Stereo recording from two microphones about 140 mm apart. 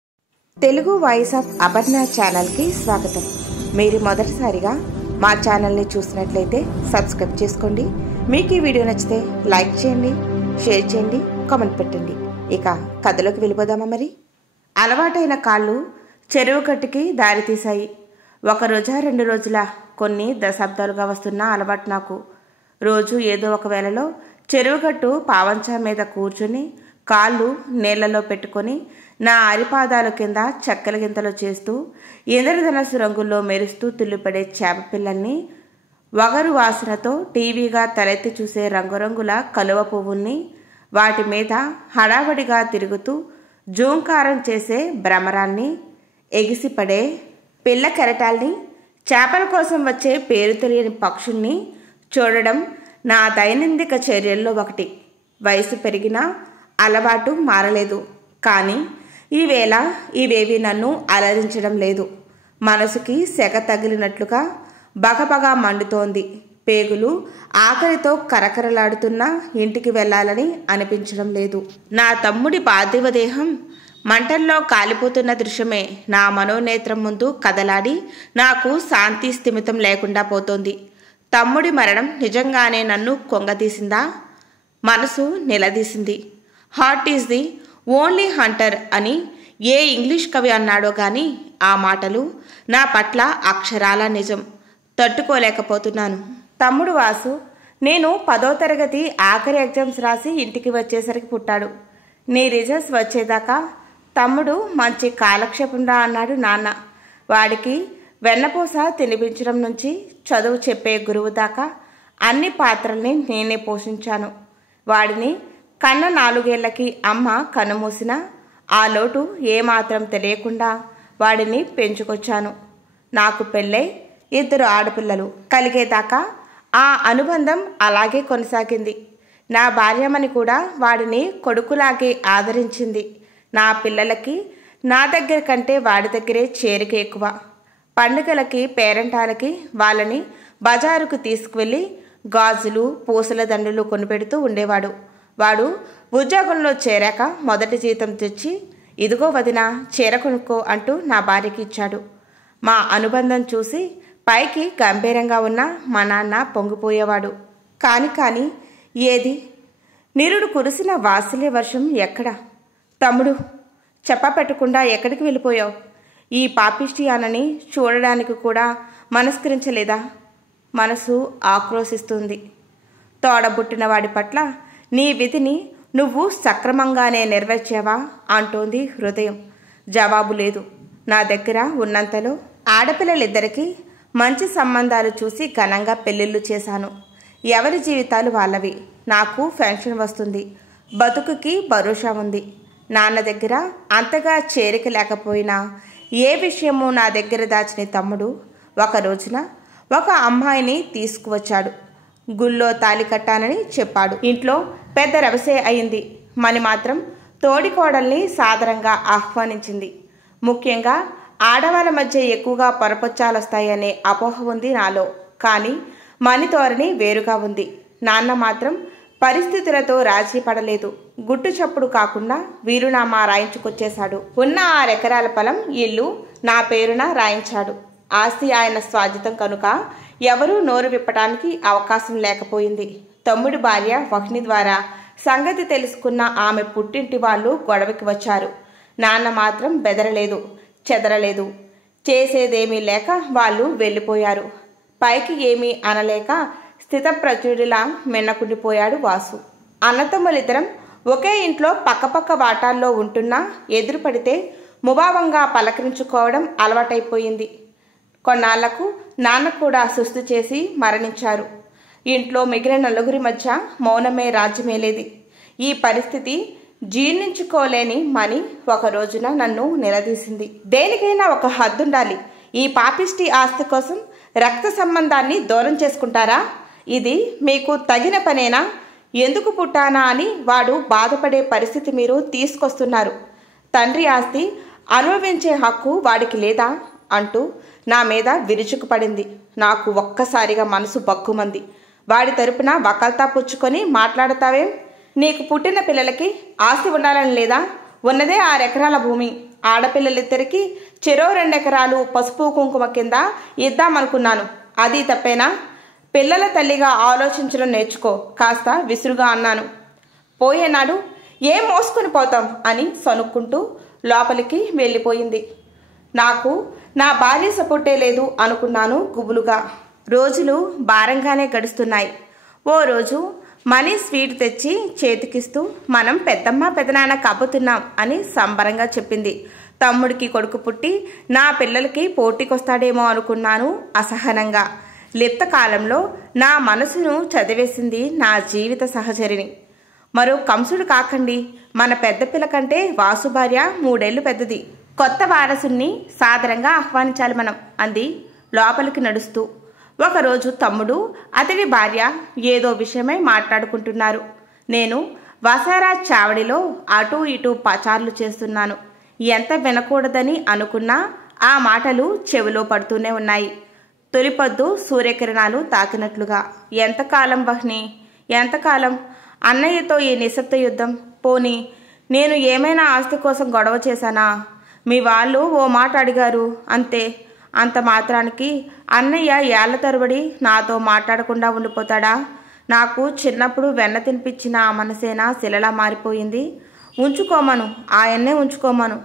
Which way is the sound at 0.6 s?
20° right (ahead or behind).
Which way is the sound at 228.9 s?
5° right (ahead or behind).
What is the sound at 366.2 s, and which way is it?
A woman's voice, 20° right (ahead or behind).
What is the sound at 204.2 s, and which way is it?
A woman's voice, 10° right (ahead or behind).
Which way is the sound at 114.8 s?
10° right (ahead or behind).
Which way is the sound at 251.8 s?
10° right (ahead or behind).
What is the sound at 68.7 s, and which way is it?
A woman's voice, 25° right (ahead or behind).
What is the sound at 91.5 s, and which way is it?
A woman's voice, 5° right (ahead or behind).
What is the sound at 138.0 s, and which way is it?
A woman's voice, 10° right (ahead or behind).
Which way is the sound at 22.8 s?
10° right (ahead or behind).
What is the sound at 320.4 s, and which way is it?
A woman's voice, 15° right (ahead or behind).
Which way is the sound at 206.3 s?
5° right (ahead or behind).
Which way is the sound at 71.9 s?
5° right (ahead or behind).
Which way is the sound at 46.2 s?
15° right (ahead or behind).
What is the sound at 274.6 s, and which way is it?
A woman's voice, 5° right (ahead or behind).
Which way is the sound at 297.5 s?
10° right (ahead or behind).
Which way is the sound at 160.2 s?
15° right (ahead or behind).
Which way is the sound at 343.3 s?
15° right (ahead or behind).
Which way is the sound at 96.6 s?
15° right (ahead or behind).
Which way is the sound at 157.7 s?
25° right (ahead or behind).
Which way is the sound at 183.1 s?
15° right (ahead or behind).